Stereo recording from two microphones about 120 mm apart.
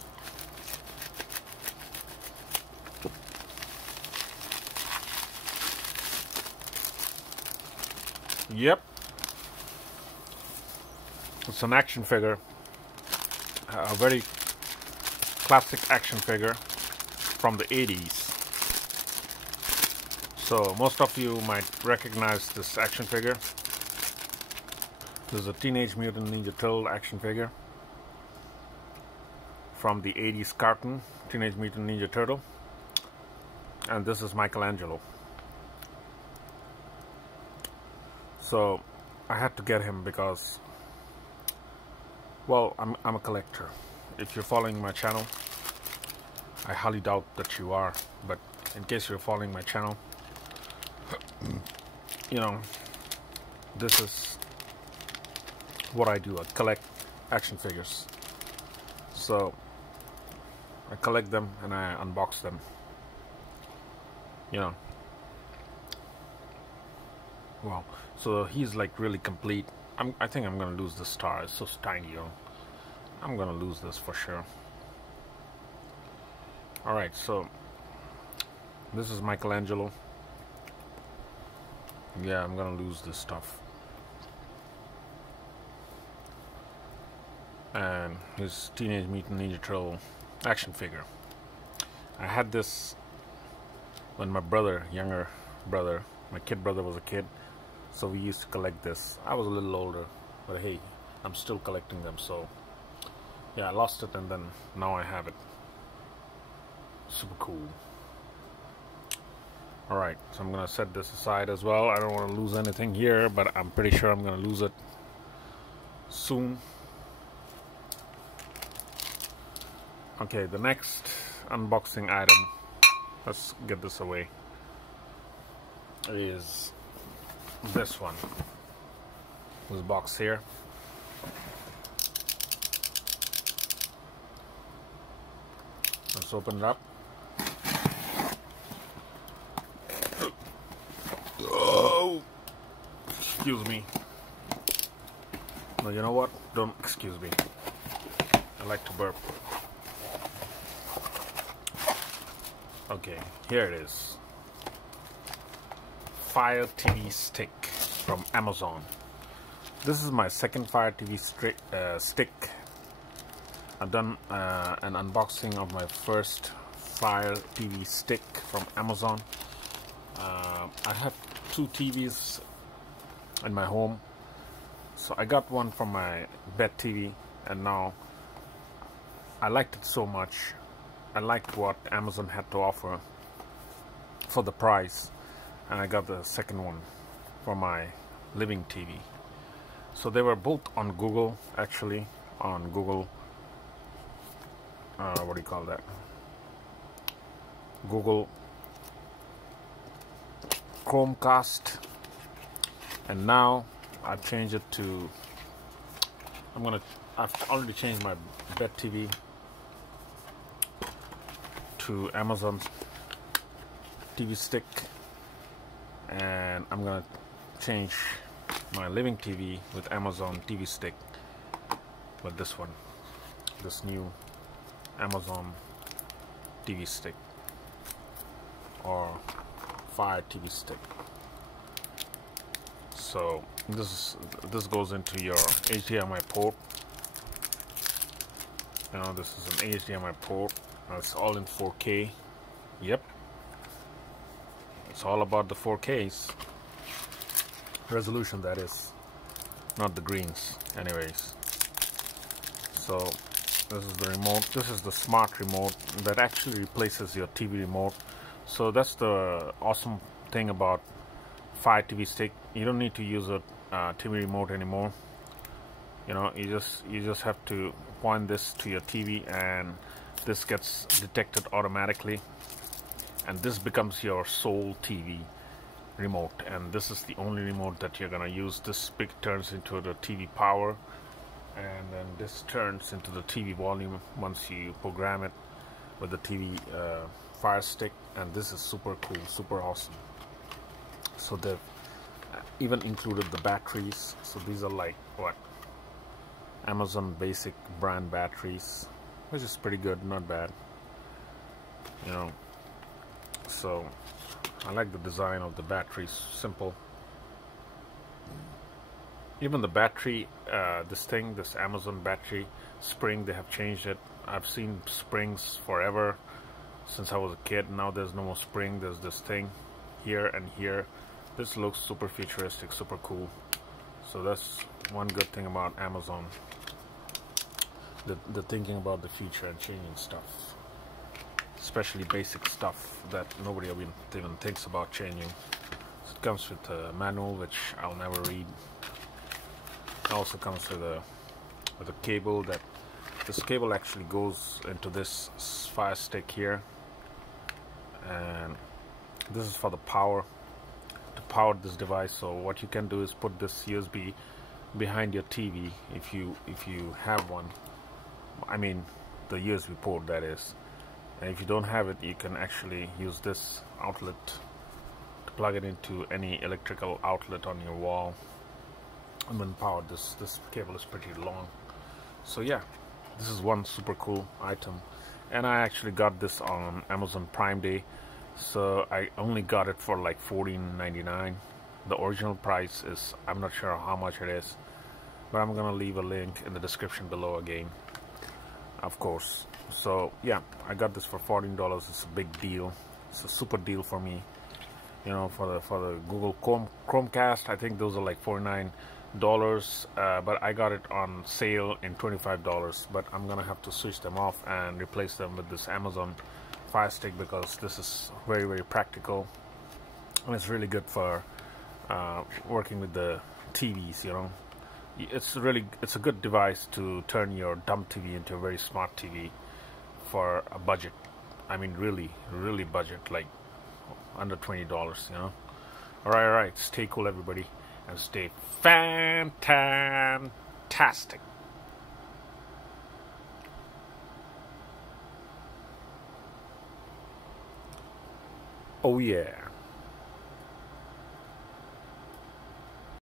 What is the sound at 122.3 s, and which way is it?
Speech, 30° right (ahead or behind).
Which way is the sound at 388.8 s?
20° left (ahead or behind).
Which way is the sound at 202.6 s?
35° left (ahead or behind).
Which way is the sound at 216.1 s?
30° left (ahead or behind).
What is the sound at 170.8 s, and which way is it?
Speech, 50° left (ahead or behind).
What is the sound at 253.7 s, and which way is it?
Speech, 25° left (ahead or behind).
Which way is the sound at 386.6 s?
Centre (ahead or behind).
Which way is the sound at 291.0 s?
30° left (ahead or behind).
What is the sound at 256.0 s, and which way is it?
Speech, 25° left (ahead or behind).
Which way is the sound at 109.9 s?
5° right (ahead or behind).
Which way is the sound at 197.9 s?
30° left (ahead or behind).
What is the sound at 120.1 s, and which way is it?
Speech, 25° left (ahead or behind).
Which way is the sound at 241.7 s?
60° left (ahead or behind).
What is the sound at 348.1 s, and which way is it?
Speech, 15° left (ahead or behind).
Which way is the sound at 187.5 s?
25° left (ahead or behind).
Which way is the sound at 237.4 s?
10° right (ahead or behind).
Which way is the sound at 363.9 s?
30° left (ahead or behind).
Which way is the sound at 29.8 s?
20° left (ahead or behind).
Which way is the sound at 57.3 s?
30° left (ahead or behind).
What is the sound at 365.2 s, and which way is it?
Speech, 10° left (ahead or behind).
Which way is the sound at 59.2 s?
30° left (ahead or behind).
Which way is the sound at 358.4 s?
25° left (ahead or behind).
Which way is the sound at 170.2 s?
50° left (ahead or behind).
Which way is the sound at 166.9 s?
25° left (ahead or behind).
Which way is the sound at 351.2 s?
5° left (ahead or behind).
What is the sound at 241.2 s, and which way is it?
Speech, 50° left (ahead or behind).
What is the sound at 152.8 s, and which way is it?
Speech, 15° right (ahead or behind).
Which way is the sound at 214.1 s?
35° left (ahead or behind).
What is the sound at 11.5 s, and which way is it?
Speech, 5° left (ahead or behind).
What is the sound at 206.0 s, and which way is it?
Scissors, 40° left (ahead or behind).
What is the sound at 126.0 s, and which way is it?
Speech, 45° left (ahead or behind).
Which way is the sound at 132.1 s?
5° left (ahead or behind).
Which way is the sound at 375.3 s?
10° left (ahead or behind).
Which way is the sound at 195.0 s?
25° left (ahead or behind).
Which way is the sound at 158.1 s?
15° left (ahead or behind).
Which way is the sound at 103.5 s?
40° left (ahead or behind).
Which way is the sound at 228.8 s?
35° left (ahead or behind).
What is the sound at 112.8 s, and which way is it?
Speech, 85° left.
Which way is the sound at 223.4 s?
35° left (ahead or behind).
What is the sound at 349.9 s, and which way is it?
Speech, 20° left (ahead or behind).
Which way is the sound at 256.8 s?
20° left (ahead or behind).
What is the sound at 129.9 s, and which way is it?
Speech, 35° right (ahead or behind).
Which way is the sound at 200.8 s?
30° left (ahead or behind).